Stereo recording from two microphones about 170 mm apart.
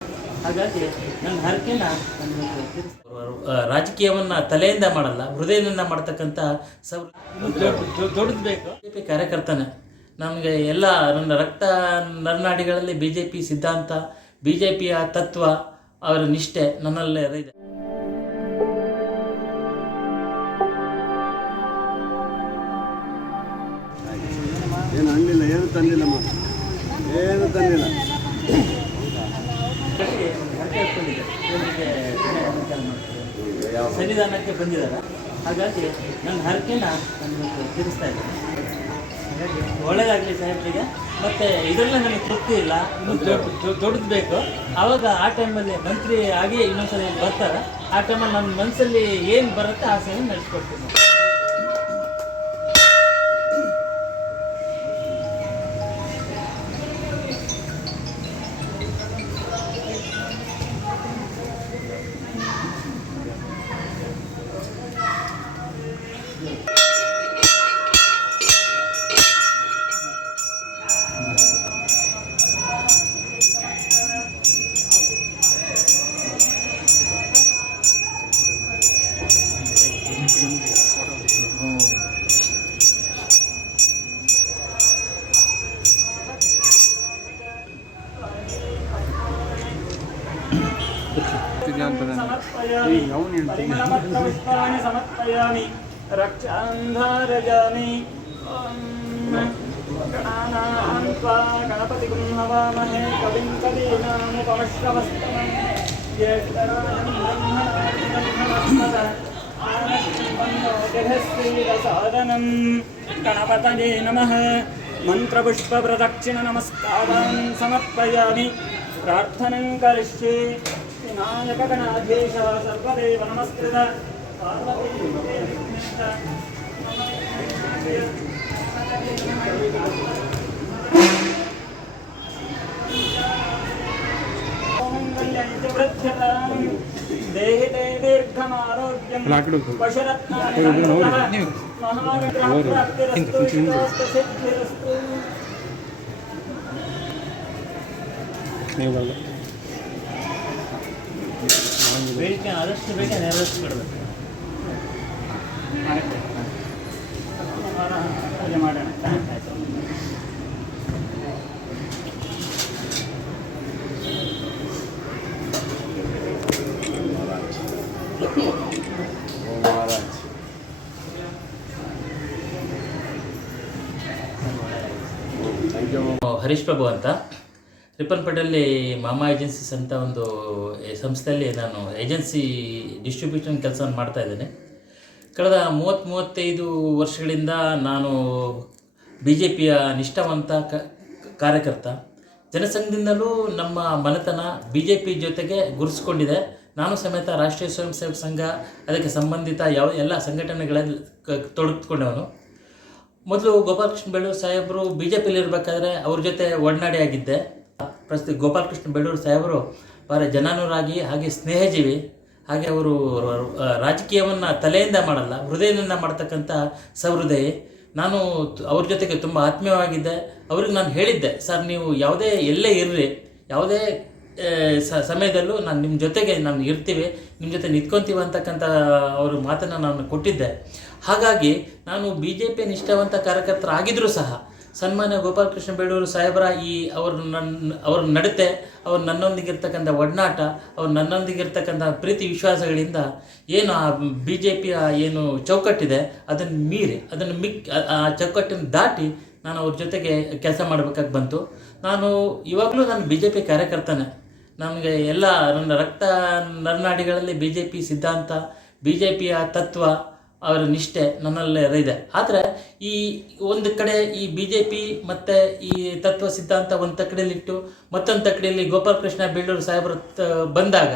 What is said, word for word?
ಹಾಗಾಗಿ ನನ್ನ ಹರಕೆನ ರಾಜಕೀಯವನ್ನ ತಲೆಯಿಂದ ಮಾಡಲ್ಲ, ಹೃದಯದಿಂದ ಮಾಡ್ತಕ್ಕಂಥ ಸೌ ದೊಡ್ಡದು ಬೇಕು. B J P ಕಾರ್ಯಕರ್ತನೇ. ನಮಗೆ ಎಲ್ಲ ನನ್ನ ರಕ್ತ ನರನಾಡಿಗಳಲ್ಲಿ ಬಿ ಜೆ ಪಿ ಸಿದ್ಧಾಂತ, ಬಿ ಜೆ ಪಿಯ ತತ್ವ, ಅವರ ನಿಷ್ಠೆ ನನ್ನಲ್ಲೇ ಇದೆ. ಏನು ಹಣ್ಣಿಲ್ಲ, ಏನು ತಂದಿಲ್ಲ, ಏನು ತಂದಿಲ್ಲ. ಸನ್ನಿಧಾನಕ್ಕೆ ಬಂದಿದ್ದಾರೆ. ಹಾಗಾಗಿ ನನ್ನ ಹರಕೆನ ನಾನು ತೀರಿಸ್ತಾ ಇದ್ದೀನಿ. ಹಾಗಾಗಿ ಒಳ್ಳೆಯದಾಗಲಿ ಸಾಹೇಬ್ರಿಗೆ. ಮತ್ತು ಇದರಲ್ಲೇ ನನಗೆ ತೃಪ್ತಿ ಇಲ್ಲ, ಇನ್ನೂ ದೊಡ್ಡ ದೊಡ್ಡದು ಬೇಕು. ಆವಾಗ ಆ ಟೈಮಲ್ಲಿ ಮಂತ್ರಿ ಆಗಿ ಇನ್ನೊಂದ್ಸಲ ಬರ್ತಾರೆ. ಆ ಟೈಮಲ್ಲಿ ನನ್ನ ಮನಸ್ಸಲ್ಲಿ ಏನು ಬರುತ್ತೆ ಆ ಸಲ ನಡೆಸ್ಕೊಡ್ತೀನಿ. ಸಮರ್ಪಯಾಮಿ ರಕ್ಷಾಂಧಾರಜಾಮಿ ಗಣಾನಾನ್ವಾ ಗಣಪತಿಗುಂ ಹವಾಮಹೇ ಕವಿಂ ಕವೀನಾಮುಪಮಶ್ರವಸ್ತಮಂ ಜ್ಯೇಷ್ಠರಾಜಂ ಬ್ರಹ್ಮಣಾಧಿಪತಿಮನಸ್ಪದ ಆನಶ್ಚಿಪನ್ನೋ ಜಗತ್ಶ್ರೀರಸಾದನಂ ಗಣಪತಯೇ ನಮಃ. ಮಂತ್ರಪುಷ್ಪಪ್ರದಕ್ಷಿಣ ನಮಸ್ಕಾರಾನ್ ಸಮರ್ಪಯಾಮಿ. ಪ್ರಾರ್ಥನಂ ಕರಿಷ್ಯೆ. ವಿನಾಯಕ ಗಣಾಧೀಶ ಸರ್ವದೇವ ನಮಸ್ಕೃತ. ದೇಹಿತೆ ದೀರ್ಘಮಾರೋಗ್ಯಂ ಪಶುರತ್ನಾನಿ ಮಹಾನುಗ್ರಹಪ್ರಾಪ್ತಿರಸ್ತು ಸಿದ್ಧಿರಸ್ತು. ಬೇಡಿಕೆ ಆದಷ್ಟು ಬೇಗ ನೆರವೇರಿಸ್ಬಿಡ್ಬೇಕು. ಪೂಜೆ ಮಾಡೋಣ. ಆಯಿತು. ಹರೀಶ್ ಪ್ರಭು ಅಂತ ರಿಪ್ಪನ್ಪೇಟೆಯಲ್ಲಿ ಮಾಮಾ ಏಜೆನ್ಸೀಸ್ ಅಂತ ಒಂದು ಸಂಸ್ಥೆಯಲ್ಲಿ ನಾನು ಏಜೆನ್ಸಿ ಡಿಸ್ಟ್ರಿಬ್ಯೂಷನ್ ಕೆಲಸವನ್ನು ಮಾಡ್ತಾಯಿದ್ದೇನೆ. ಕಳೆದ ಮೂವತ್ತು ಮೂವತ್ತೈದು ವರ್ಷಗಳಿಂದ ನಾನು ಬಿ ಜೆ ಪಿಯ ನಿಷ್ಠಾವಂತ ಕ ಕಾರ್ಯಕರ್ತ. ಜನಸಂಘದಿಂದಲೂ ನಮ್ಮ ಮನೆತನ ಬಿ ಜೆ ಪಿ ಜೊತೆಗೆ ಗುರುತಿಸ್ಕೊಂಡಿದೆ. ನಾನು ಸಮೇತ ರಾಷ್ಟ್ರೀಯ ಸ್ವಯಂ ಸೇವಕ ಸಂಘ ಅದಕ್ಕೆ ಸಂಬಂಧಿತ ಯಾವ ಎಲ್ಲ ಸಂಘಟನೆಗಳಲ್ಲಿ ತೊಡಗಿಸ್ಕೊಂಡವನು. ಮೊದಲು ಗೋಪಾಲಕೃಷ್ಣ ಬೇಳೂರು ಸಾಹೇಬರು ಬಿ ಜೆ ಪಿಯಲ್ಲಿ ಇರಬೇಕಾದ್ರೆ ಅವ್ರ ಜೊತೆ ಒಡನಾಡಿ ಆಗಿದ್ದೆ. ಪ್ರಸ್ತುತ ಗೋಪಾಲಕೃಷ್ಣ ಬೇಳೂರು ಸಾಹೇಬರು ಭಾಳ ಜನಾನುರಾಗಿ ಹಾಗೆ ಸ್ನೇಹಜೀವಿ. ಹಾಗೆ ಅವರು ರಾಜಕೀಯವನ್ನು ತಲೆಯಿಂದ ಮಾಡಲ್ಲ, ಹೃದಯದಿಂದ ಮಾಡ್ತಕ್ಕಂಥ ಸಹೃದಯಿ. ನಾನು ಅವ್ರ ಜೊತೆಗೆ ತುಂಬ ಆತ್ಮೀಯವಾಗಿದ್ದೆ. ಅವ್ರಿಗೆ ನಾನು ಹೇಳಿದ್ದೆ, ಸರ್ ನೀವು ಯಾವುದೇ ಎಲ್ಲೇ ಇರ್ರಿ, ಯಾವುದೇ ಸಮಯದಲ್ಲೂ ನಾನು ನಿಮ್ಮ ಜೊತೆಗೆ ನಾನು ಇರ್ತೀವಿ, ನಿಮ್ಮ ಜೊತೆ ನಿಂತ್ಕೊತೀವಿ ಅಂತಕ್ಕಂಥ ಅವ್ರ ಮಾತನ್ನು ನಾನು ಕೊಟ್ಟಿದ್ದೆ. ಹಾಗಾಗಿ ನಾನು ಬಿ ಜೆ ಪಿ ನಿಷ್ಠಾವಂತ ಕಾರ್ಯಕರ್ತರಾಗಿದ್ದರೂ ಸಹ ಸನ್ಮಾನ್ಯ ಗೋಪಾಲಕೃಷ್ಣ ಬೇಳೂರು ಸಾಹೇಬರ ಈ ಅವ್ರ ನನ್ನ ಅವ್ರ ನಡತೆ, ಅವ್ರು ನನ್ನೊಂದಿಗಿರ್ತಕ್ಕಂಥ ಒಡನಾಟ, ಅವ್ರು ನನ್ನೊಂದಿಗಿರ್ತಕ್ಕಂಥ ಪ್ರೀತಿ ವಿಶ್ವಾಸಗಳಿಂದ ಏನು ಆ ಬಿ ಜೆ ಪಿಯ ಏನು ಚೌಕಟ್ಟಿದೆ ಅದನ್ನು ಮೀರಿ, ಅದನ್ನು ಮಿಕ್ ಆ ಚೌಕಟ್ಟನ್ನು ದಾಟಿ ನಾನು ಅವ್ರ ಜೊತೆಗೆ ಕೆಲಸ ಮಾಡಬೇಕಾಗಿ ಬಂತು. ನಾನು ಇವಾಗಲೂ ನಾನು ಬಿ ಜೆ ಪಿ ಕಾರ್ಯಕರ್ತನೇ. ನಮಗೆ ಎಲ್ಲ ನನ್ನ ರಕ್ತ ನರನಾಡಿಗಳಲ್ಲಿ ಬಿ ಜೆ ಪಿ ಸಿದ್ಧಾಂತ, ಬಿ ಜೆ ಪಿಯ ತತ್ವ, ಅವರ ನಿಷ್ಠೆ ನನ್ನಲ್ಲೇ ಇದೆ. ಆದರೆ ಈ ಒಂದು ಕಡೆ ಈ ಬಿ ಜೆ ಪಿ ಮತ್ತು ಈ ತತ್ವ ಸಿದ್ಧಾಂತ ಒಂದು ತಕ್ಕಡಿಯಲ್ಲಿಟ್ಟು ಮತ್ತೊಂದು ತಕ್ಕಡಿಯಲ್ಲಿ ಗೋಪಾಲಕೃಷ್ಣ ಬೇಳೂರು ಸಾಹೇಬರು ಬಂದಾಗ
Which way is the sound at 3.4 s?
Centre (ahead or behind).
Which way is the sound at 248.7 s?
Centre (ahead or behind).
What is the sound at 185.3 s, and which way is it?
Speech, centre (ahead or behind).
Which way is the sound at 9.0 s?
5° left (ahead or behind).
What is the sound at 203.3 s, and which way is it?
Speech, centre (ahead or behind).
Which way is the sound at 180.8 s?
Centre (ahead or behind).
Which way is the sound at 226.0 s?
Centre (ahead or behind).